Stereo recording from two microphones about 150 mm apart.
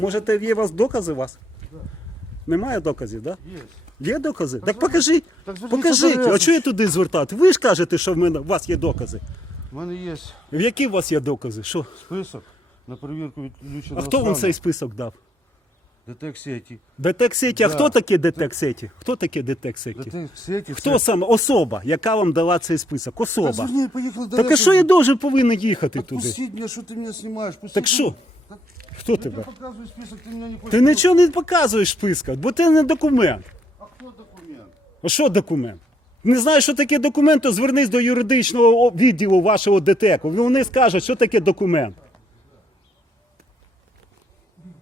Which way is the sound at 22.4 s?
30° left (ahead or behind).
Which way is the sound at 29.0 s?
35° left (ahead or behind).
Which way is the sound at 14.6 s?
25° left (ahead or behind).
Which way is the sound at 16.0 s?
10° left (ahead or behind).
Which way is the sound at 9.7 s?
5° left (ahead or behind).